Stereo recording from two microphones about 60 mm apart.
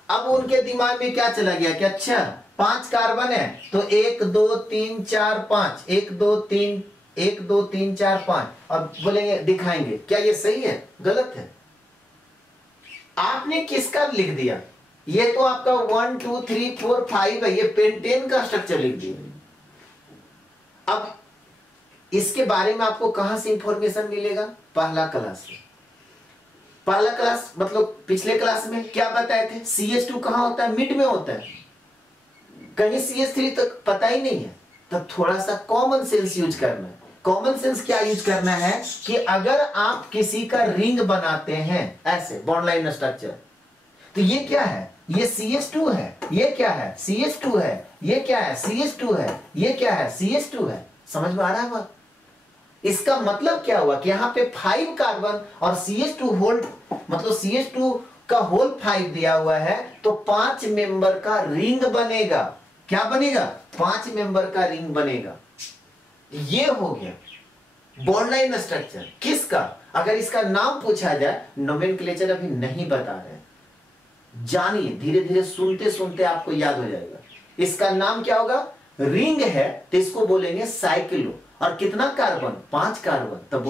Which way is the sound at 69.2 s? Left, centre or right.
Centre.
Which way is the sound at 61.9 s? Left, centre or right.
Centre.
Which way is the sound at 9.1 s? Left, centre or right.
Centre.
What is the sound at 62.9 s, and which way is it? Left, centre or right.
Speech, centre.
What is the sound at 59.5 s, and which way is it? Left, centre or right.
Speech, centre.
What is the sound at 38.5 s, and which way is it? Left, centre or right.
Speech, centre.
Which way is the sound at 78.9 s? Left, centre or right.
Centre.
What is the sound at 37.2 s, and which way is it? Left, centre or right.
Speech, centre.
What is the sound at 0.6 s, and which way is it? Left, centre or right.
Speech, centre.